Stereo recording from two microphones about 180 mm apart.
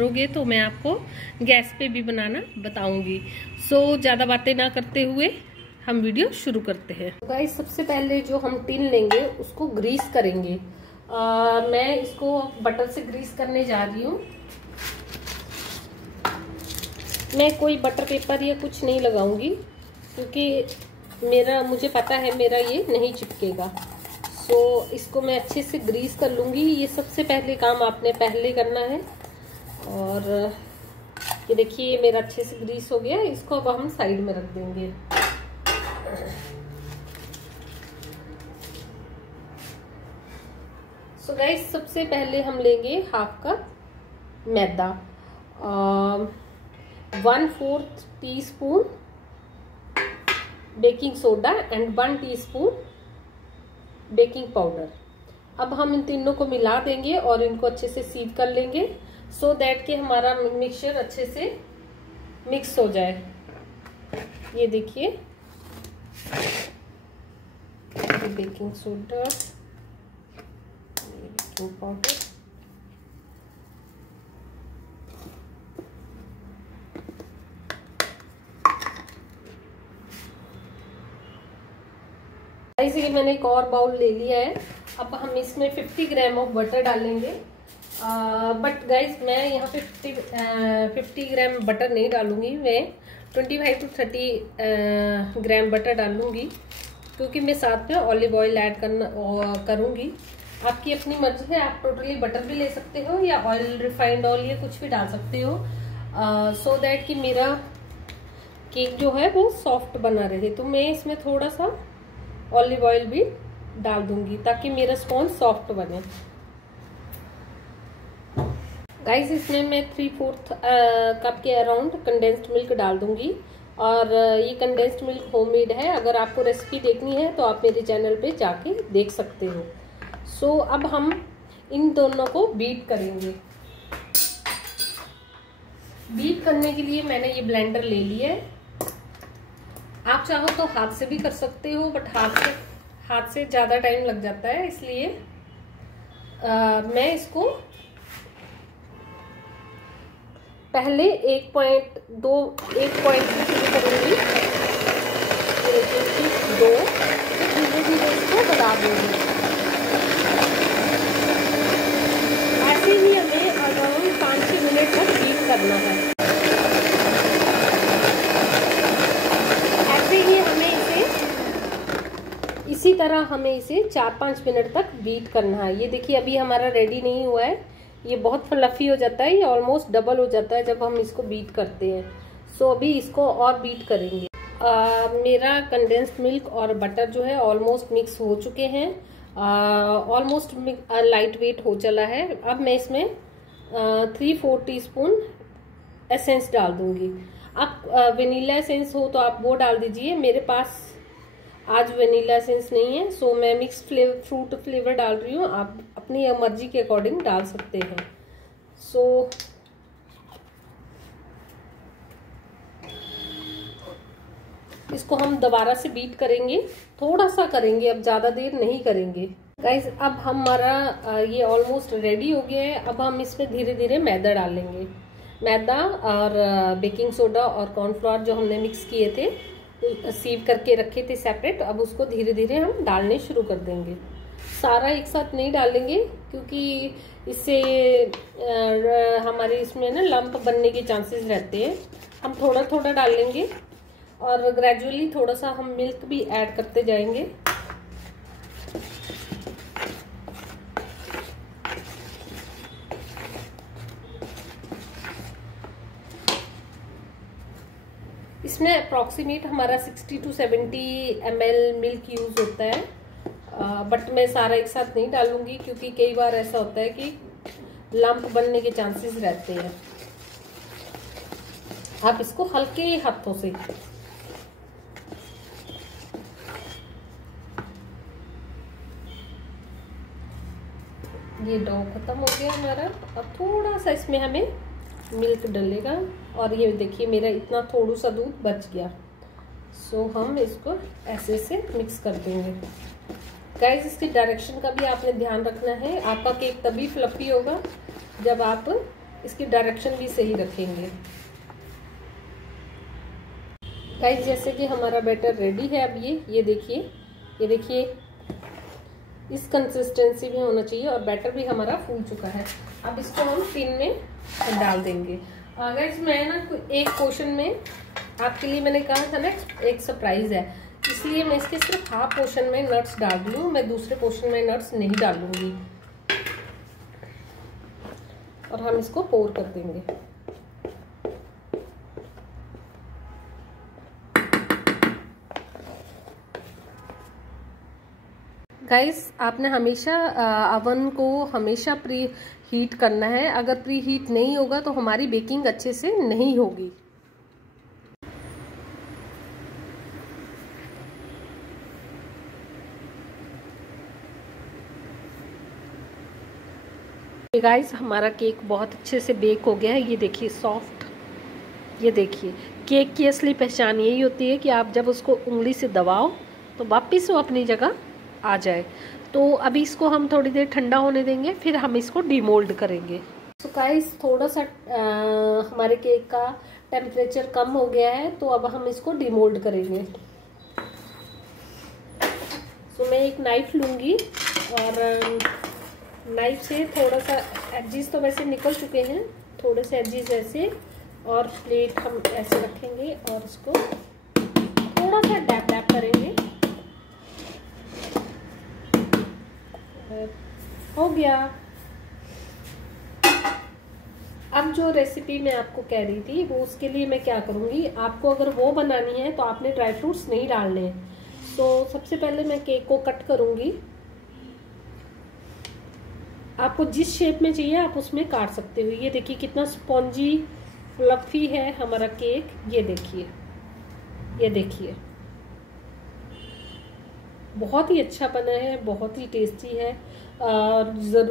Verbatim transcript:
करोगे तो मैं आपको गैस पे भी बनाना बताऊंगी। सो ज़्यादा बातें ना करते हुए हम वीडियो शुरू करते हैं। तो गाइस सबसे पहले जो हम टिन लेंगे उसको ग्रीस करेंगे। आ, मैं इसको बटर से ग्रीस करने जा रही हूँ। मैं कोई बटर पेपर या कुछ नहीं लगाऊंगी क्योंकि मेरा मुझे पता है मेरा ये नहीं चिपकेगा। सो इसको मैं अच्छे से ग्रीस कर लूँगी। ये सबसे पहले काम आपने पहले करना है। और ये देखिए ये मेरा अच्छे से ग्रीस हो गया। इसको अब हम साइड में रख देंगे। सो गाइस सबसे पहले हम लेंगे half cup maida, one fourth tea spoon baking soda and one teaspoon baking powder. अब हम इन तीनों को मिला देंगे और इनको अच्छे से सीव कर लेंगे सो दैट कि हमारा मिक्सचर अच्छे से मिक्स हो जाए। ये देखिए बेकिंग सोडा, बेकिंग पाउडर, ऐसे मैंने एक और बाउल ले लिया है। अब हम इसमें फिफ्टी ग्राम ऑफ बटर डालेंगे। बट गाइस मैं यहाँ पे फिफ्टी ग्राम बटर नहीं डालूंगी, मैं twenty five to thirty gram butter डालूंगी क्योंकि मैं साथ में ऑलिव ऑयल ऐड करना करूँगी। आपकी अपनी मर्जी है, आप टोटली बटर भी ले सकते हो या ऑयल रिफाइंड ऑयल या कुछ भी डाल सकते हो सो uh, दैट कि मेरा केक जो है वो सॉफ्ट बना रहे। तो मैं इसमें थोड़ा सा ऑलिव ऑयल भी डाल दूंगी ताकि मेरा स्पॉन्ज सॉफ्ट बने। गाइस इसमें मैं थ्री फोर्थ कप के अराउंड कंडेंस्ड मिल्क डाल दूंगी और ये कंडेंस्ड मिल्क होममेड है। अगर आपको रेसिपी देखनी है तो आप मेरे चैनल पे जाके देख सकते हो। सो so, अब हम इन दोनों को बीट करेंगे। बीट करने के लिए मैंने ये ब्लेंडर ले लिया है। आप चाहो तो हाथ से भी कर सकते हो बट हाथ से हाथ से ज़्यादा टाइम लग जाता है, इसलिए आ, मैं इसको पहले एक पॉइंट दो एक पॉइंट से शुरू करूँगी, दो धीरे धीरे इसको बढ़ा दूँगी। ऐसे ही हमें अराउंड पाँच छः मिनट तक बीट करना है। इसी तरह हमें इसे चार पाँच मिनट तक बीट करना है। ये देखिए अभी हमारा रेडी नहीं हुआ है, ये बहुत फ्लफी हो जाता है, ये ऑलमोस्ट डबल हो जाता है जब हम इसको बीट करते हैं। सो अभी इसको और बीट करेंगे। आ, मेरा कंडेंस्ड मिल्क और बटर जो है ऑलमोस्ट मिक्स हो चुके हैं, ऑलमोस्ट लाइट वेट हो चला है। अब मैं इसमें three four tea spoon essence डाल दूंगी। अब वेनिला एसेंस हो तो आप वो डाल दीजिए, मेरे पास आज वेनिला एसेंस नहीं है सो मैं मिक्स फ्लेवर फ्रूट फ्लेवर डाल रही हूँ। आप अपनी मर्जी के अकॉर्डिंग डाल सकते हैं। सो इसको हम दोबारा से बीट करेंगे, थोड़ा सा करेंगे, अब ज़्यादा देर नहीं करेंगे। गाइस अब हमारा ये ऑलमोस्ट रेडी हो गया है। अब हम इसमें धीरे धीरे मैदा डालेंगे। मैदा और बेकिंग सोडा और कॉर्नफ्लोर जो हमने मिक्स किए थे, सीव करके रखे थे सेपरेट, अब उसको धीरे धीरे हम डालने शुरू कर देंगे। सारा एक साथ नहीं डालेंगे क्योंकि इससे हमारे इसमें ना लंप बनने के चांसेस रहते हैं। हम थोड़ा थोड़ा डालेंगे और ग्रेजुअली थोड़ा सा हम मिल्क भी ऐड करते जाएंगे। इसमें अप्रॉक्सीमेट हमारा sixty two seventy M L milk use होता है, बट मैं सारा एक साथ नहीं डालूंगी क्योंकि कई बार ऐसा होता है कि लंप बनने के चांसेस रहते हैं। आप इसको हल्के हाथों से ये डो खत्म हो गया हमारा। अब थोड़ा सा इसमें हमें मिल्क डलेगा और ये देखिए मेरा इतना थोड़ा सा दूध बच गया। सो हम इसको ऐसे से मिक्स कर देंगे। गाइस इसकी डायरेक्शन का भी आपने ध्यान रखना है। आपका केक तभी फ्लफी होगा जब आप इसकी डायरेक्शन भी सही रखेंगे। गाइस जैसे कि हमारा बैटर रेडी है, अब ये ये देखिए ये देखिए इस कंसिस्टेंसी में होना चाहिए और बैटर भी हमारा फूल चुका है। अब इसको हम टिन में डाल देंगे। गाइस मैं ना एक पोर्शन में आपके लिए मैंने कहा था ना एक सरप्राइज है, इसलिए मैं इसके सिर्फ हाफ पोर्शन में नट्स डाल रही हूँ। मैं दूसरे पोर्शन में नट्स नहीं डालूंगी और हम इसको पोर कर देंगे। गाइस आपने हमेशा अवन को हमेशा प्री हीट करना है। अगर प्री हीट नहीं होगा तो हमारी बेकिंग अच्छे से नहीं होगी। गाइस हमारा केक बहुत अच्छे से बेक हो गया है। ये देखिए सॉफ्ट, ये देखिए केक की असली पहचान यही होती है कि आप जब उसको उंगली से दबाओ तो वापस वो अपनी जगह आ जाए। तो अभी इसको हम थोड़ी देर ठंडा होने देंगे, फिर हम इसको डीमोल्ड करेंगे। तो गाइस थोड़ा सा आ, हमारे केक का टेम्परेचर कम हो गया है, तो अब हम इसको डीमोल्ड करेंगे। तो मैं एक नाइफ लूँगी और नाइफ से थोड़ा सा एडजेस तो वैसे निकल चुके हैं, थोड़े से एडजेस ऐसे, और प्लेट हम ऐसे रखेंगे और इसको थोड़ा सा डैप डैप करेंगे। हो गया। अब जो रेसिपी मैं आपको कह रही थी वो उसके लिए मैं क्या करूँगी, आपको अगर वो बनानी है तो आपने ड्राई फ्रूट्स नहीं डालने हैं। तो सबसे पहले मैं केक को कट करूँगी। आपको जिस शेप में चाहिए आप उसमें काट सकते हो। ये देखिए कितना स्पॉन्जी फ्लफी है हमारा केक। ये देखिए ये देखिए बहुत ही अच्छा बना है, बहुत ही टेस्टी है और जरूर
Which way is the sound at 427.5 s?
35° left (ahead or behind).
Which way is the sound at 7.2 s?
20° left (ahead or behind).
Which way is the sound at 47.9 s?
20° left (ahead or behind).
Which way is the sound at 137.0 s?
40° left (ahead or behind).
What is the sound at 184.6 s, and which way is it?
A woman's voice, 35° left (ahead or behind).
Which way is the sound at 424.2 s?
30° left (ahead or behind).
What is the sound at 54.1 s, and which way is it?
A woman's voice, 20° left (ahead or behind).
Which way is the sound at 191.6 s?
40° left (ahead or behind).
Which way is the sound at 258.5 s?
45° left (ahead or behind).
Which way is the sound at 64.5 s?
40° left (ahead or behind).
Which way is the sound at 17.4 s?
30° left (ahead or behind).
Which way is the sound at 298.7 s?
45° left (ahead or behind).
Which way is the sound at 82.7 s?
10° left (ahead or behind).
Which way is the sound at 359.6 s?
5° left (ahead or behind).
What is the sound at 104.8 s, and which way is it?
A woman's voice, 60° left (ahead or behind).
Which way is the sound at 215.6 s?
35° left (ahead or behind).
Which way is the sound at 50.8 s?
25° left (ahead or behind).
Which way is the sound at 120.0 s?
35° left (ahead or behind).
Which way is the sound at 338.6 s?
15° left (ahead or behind).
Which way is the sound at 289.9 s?
40° left (ahead or behind).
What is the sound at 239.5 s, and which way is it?
A woman's voice, 35° left (ahead or behind).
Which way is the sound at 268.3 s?
45° left (ahead or behind).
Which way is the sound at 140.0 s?
60° left (ahead or behind).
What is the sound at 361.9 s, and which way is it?
A woman's voice, centre (ahead or behind).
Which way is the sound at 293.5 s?
45° left (ahead or behind).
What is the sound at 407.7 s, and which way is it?
A woman's voice, 35° left (ahead or behind).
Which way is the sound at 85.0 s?
30° left (ahead or behind).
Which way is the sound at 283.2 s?
55° left (ahead or behind).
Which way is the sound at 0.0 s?
40° left (ahead or behind).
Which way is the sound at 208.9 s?
40° left (ahead or behind).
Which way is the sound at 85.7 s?
40° left (ahead or behind).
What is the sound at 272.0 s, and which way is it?
A woman's voice, 40° left (ahead or behind).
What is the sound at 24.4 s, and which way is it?
A woman's voice, 30° left (ahead or behind).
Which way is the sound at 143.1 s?
55° left (ahead or behind).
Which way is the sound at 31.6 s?
30° left (ahead or behind).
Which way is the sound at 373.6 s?
20° left (ahead or behind).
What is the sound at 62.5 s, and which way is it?
A woman's voice, 40° left (ahead or behind).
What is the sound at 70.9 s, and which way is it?
Finger snapping, centre (ahead or behind).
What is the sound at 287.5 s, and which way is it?
A woman's voice, 40° left (ahead or behind).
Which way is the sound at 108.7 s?
35° left (ahead or behind).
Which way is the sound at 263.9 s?
45° left (ahead or behind).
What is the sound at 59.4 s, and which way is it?
A woman's voice, 40° left (ahead or behind).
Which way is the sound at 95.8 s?
50° left (ahead or behind).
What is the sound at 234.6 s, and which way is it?
A woman's voice, 30° left (ahead or behind).